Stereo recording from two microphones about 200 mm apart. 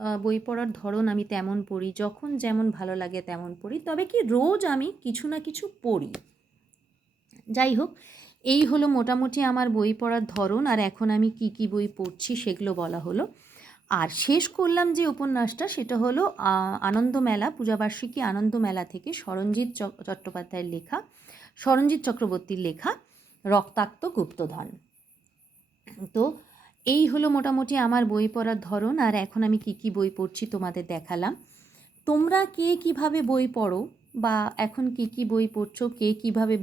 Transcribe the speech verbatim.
বই পড়ার ধরন আমি তেমন পড়ি, যখন যেমন ভালো লাগে তেমন পড়ি, তবে কি রোজ আমি কিছু না কিছু পড়ি। যাই হোক, এই হলো মোটামুটি আমার বই পড়ার ধরন। আর এখন আমি কি কি বই পড়ছি সেগুলো বলা হলো। আর শেষ করলাম যে উপন্যাসটা, সেটা হলো আনন্দমেলা, পূজাবার্ষিকী আনন্দমেলা থেকে সরঞ্জিৎ চট্টোপাধ্যায়ের লেখা, সরঞ্জিৎ চক্রবর্তীর লেখা রক্তাক্ত গুপ্তধন। তো এই হলো মোটামুটি আমার বই পড়ার ধরন। আর এখন আমি কি কি বই পড়ছি তোমাদের দেখালাম। তোমরা কে কিভাবে বই পড়ো বা এখন কি কি বই পড়ছো, কে কিভাবে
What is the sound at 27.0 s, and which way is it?
A woman's voice, 10° left (ahead or behind).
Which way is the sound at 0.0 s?
5° left (ahead or behind).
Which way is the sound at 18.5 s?
20° left (ahead or behind).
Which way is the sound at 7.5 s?
10° left (ahead or behind).